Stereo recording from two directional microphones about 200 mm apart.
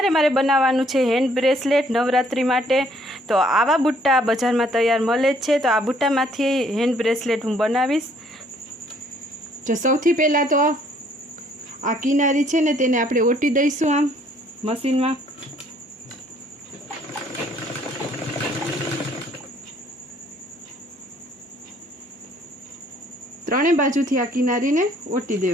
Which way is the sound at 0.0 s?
Centre (ahead or behind).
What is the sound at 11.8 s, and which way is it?
Speech, 40° right (ahead or behind).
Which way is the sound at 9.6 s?
40° right (ahead or behind).